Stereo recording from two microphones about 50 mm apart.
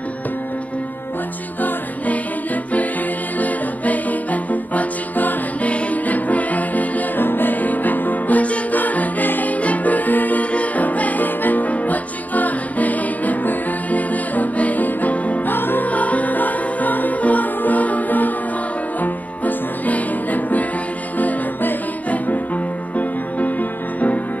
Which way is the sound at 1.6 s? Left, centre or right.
Left.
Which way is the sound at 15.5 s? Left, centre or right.
Left.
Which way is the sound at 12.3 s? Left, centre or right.
Left.